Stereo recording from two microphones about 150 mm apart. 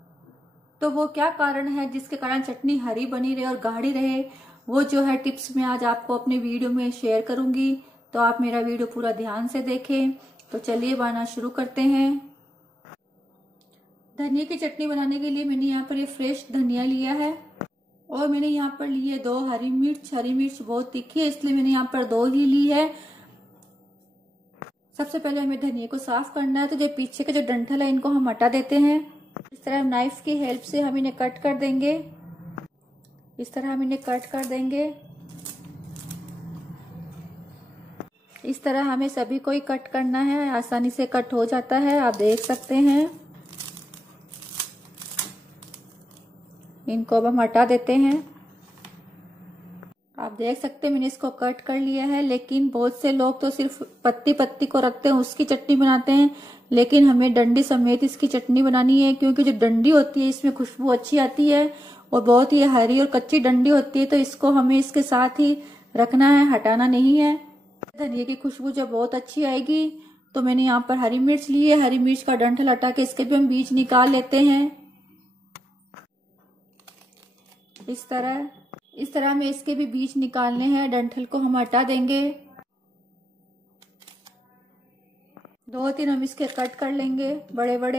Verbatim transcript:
तो वो क्या कारण है जिसके कारण चटनी हरी बनी रहे और गाढ़ी रहे, वो जो है टिप्स मैं आज आपको अपने वीडियो में शेयर करूंगी। तो आप मेरा वीडियो पूरा ध्यान से देखें। तो चलिए बनाना शुरू करते हैं। धनिया की चटनी बनाने के लिए मैंने यहाँ पर ये फ्रेश धनिया लिया है और मैंने यहाँ पर लिए दो हरी मिर्च। हरी मिर्च बहुत तीखी है इसलिए मैंने यहाँ पर दो ही ली है। सबसे पहले हमें धनिया को साफ करना है, तो जो पीछे का जो डंठल है इनको हम हटा देते हैं। इस तरह नाइफ की हेल्प से हम इन्हें कट कर देंगे। इस तरह हम इन्हें कट कर देंगे। इस तरह हमें सभी को ही कट करना है, आसानी से कट हो जाता है, आप देख सकते हैं। इनको अब हम हटा देते हैं। आप देख सकते हैं मैंने इसको कट कर लिया है, लेकिन बहुत से लोग तो सिर्फ पत्ती पत्ती को रखते हैं, उसकी चटनी बनाते हैं, लेकिन हमें डंडी समेत इसकी चटनी बनानी है, क्योंकि जो डंडी होती है इसमें खुशबू अच्छी आती है और बहुत ही हरी और कच्ची डंडी होती है, तो इसको हमें इसके साथ ही रखना है, हटाना नहीं है। धनिया की खुशबू जब बहुत अच्छी आएगी तो मैंने यहाँ पर हरी मिर्च ली है। हरी मिर्च का डंठल हटा के इसके भी हम बीज निकाल लेते हैं। इस तरह इस तरह में इसके भी बीज निकालने हैं, डंठल को हम हटा देंगे। दो तीन हम इसके कट कर लेंगे बड़े बड़े।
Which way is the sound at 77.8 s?
20° right (ahead or behind).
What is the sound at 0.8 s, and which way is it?
A woman's voice, centre (ahead or behind).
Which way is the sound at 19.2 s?
30° right (ahead or behind).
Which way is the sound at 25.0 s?
20° right (ahead or behind).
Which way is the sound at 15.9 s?
20° right (ahead or behind).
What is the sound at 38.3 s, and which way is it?
A woman's voice, 5° right (ahead or behind).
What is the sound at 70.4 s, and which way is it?
A woman's voice, 20° right (ahead or behind).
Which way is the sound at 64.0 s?
25° right (ahead or behind).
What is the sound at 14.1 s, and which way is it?
A woman's voice, 10° right (ahead or behind).